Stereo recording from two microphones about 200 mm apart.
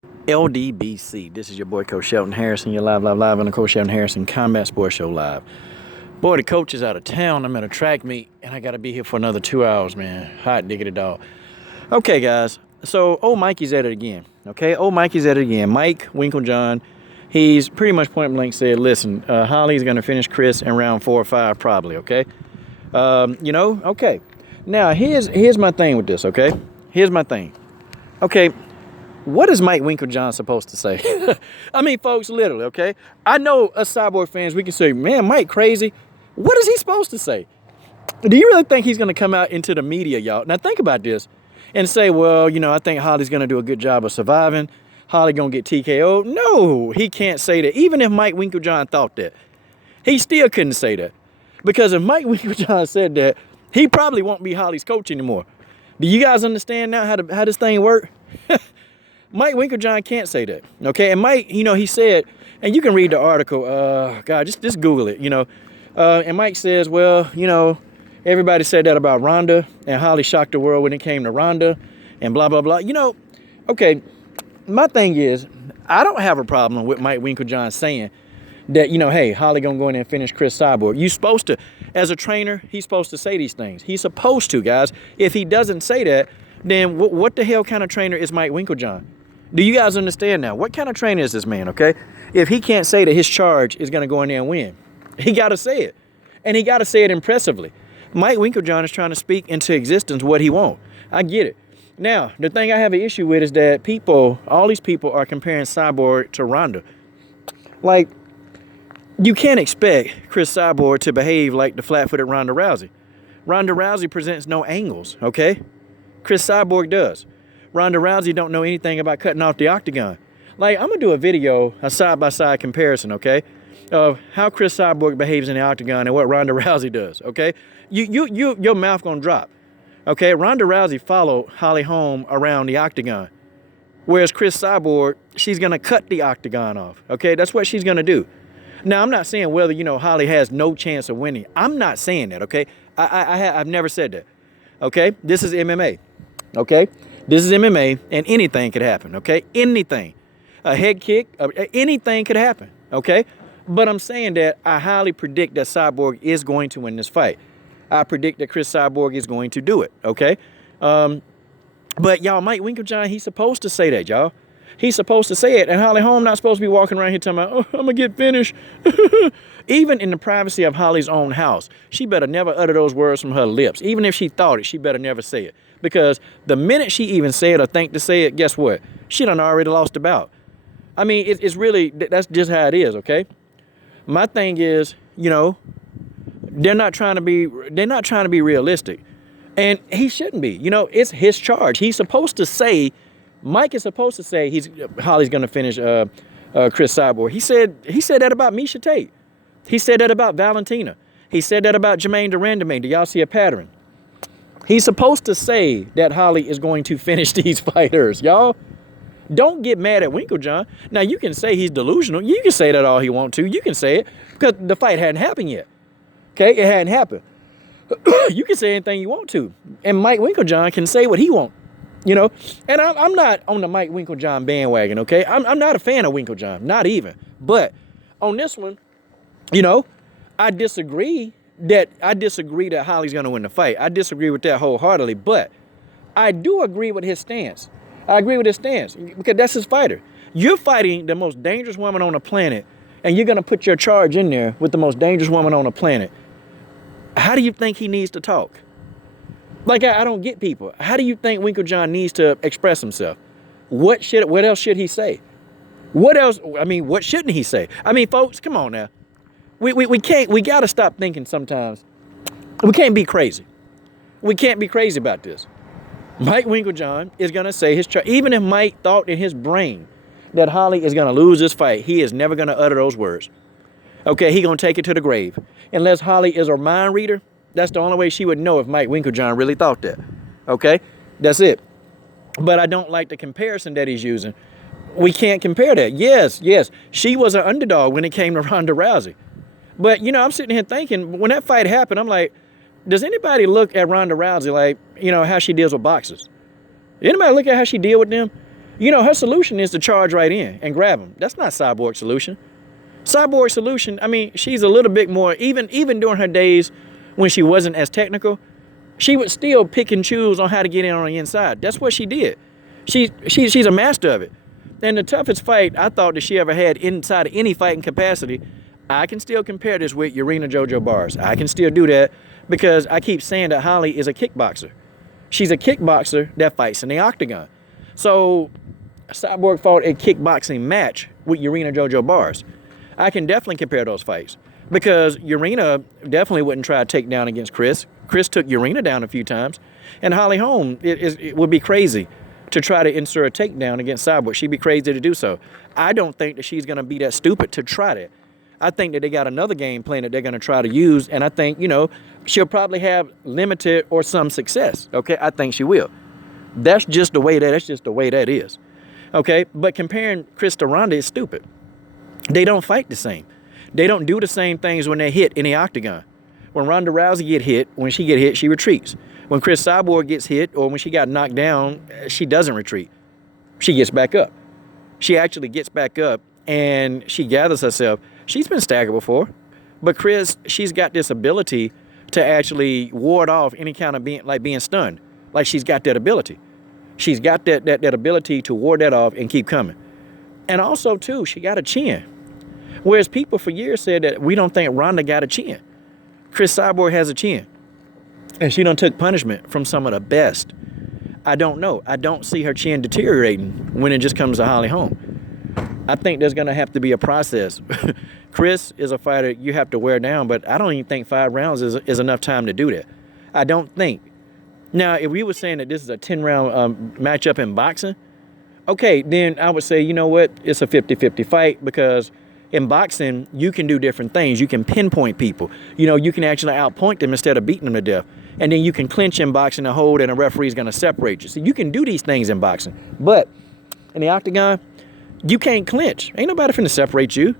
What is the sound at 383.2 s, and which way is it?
Speech, 75° right (ahead or behind).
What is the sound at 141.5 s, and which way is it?
Speech, 40° right (ahead or behind).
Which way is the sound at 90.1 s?
5° right (ahead or behind).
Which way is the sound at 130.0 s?
70° right (ahead or behind).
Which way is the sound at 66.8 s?
25° right (ahead or behind).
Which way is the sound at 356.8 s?
35° right (ahead or behind).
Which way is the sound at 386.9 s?
60° right (ahead or behind).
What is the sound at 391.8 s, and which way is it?
Speech, 70° right (ahead or behind).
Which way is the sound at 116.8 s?
65° right (ahead or behind).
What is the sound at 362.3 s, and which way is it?
A man's voice, 70° right (ahead or behind).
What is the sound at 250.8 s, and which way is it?
Speech, 30° right (ahead or behind).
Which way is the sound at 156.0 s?
65° right (ahead or behind).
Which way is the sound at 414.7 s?
70° right (ahead or behind).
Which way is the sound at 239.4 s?
25° right (ahead or behind).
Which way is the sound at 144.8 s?
70° right (ahead or behind).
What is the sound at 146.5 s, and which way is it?
Speech, 15° right (ahead or behind).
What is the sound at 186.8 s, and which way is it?
Speech, 35° right (ahead or behind).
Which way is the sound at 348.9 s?
30° right (ahead or behind).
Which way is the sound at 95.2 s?
35° right (ahead or behind).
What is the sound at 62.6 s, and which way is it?
Speech, 70° right (ahead or behind).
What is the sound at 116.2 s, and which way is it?
Speech, 35° right (ahead or behind).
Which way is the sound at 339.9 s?
70° right (ahead or behind).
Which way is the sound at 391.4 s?
55° right (ahead or behind).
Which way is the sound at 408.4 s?
70° right (ahead or behind).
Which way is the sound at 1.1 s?
5° right (ahead or behind).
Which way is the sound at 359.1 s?
70° right (ahead or behind).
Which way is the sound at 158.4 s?
35° right (ahead or behind).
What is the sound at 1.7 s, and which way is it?
Speech, 10° left (ahead or behind).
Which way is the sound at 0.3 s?
35° right (ahead or behind).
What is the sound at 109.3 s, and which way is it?
Speech, 30° right (ahead or behind).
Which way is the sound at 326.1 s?
70° right (ahead or behind).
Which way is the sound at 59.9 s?
65° right (ahead or behind).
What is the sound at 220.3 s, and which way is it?
Speech, 35° right (ahead or behind).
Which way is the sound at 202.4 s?
70° right (ahead or behind).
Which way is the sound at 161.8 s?
35° right (ahead or behind).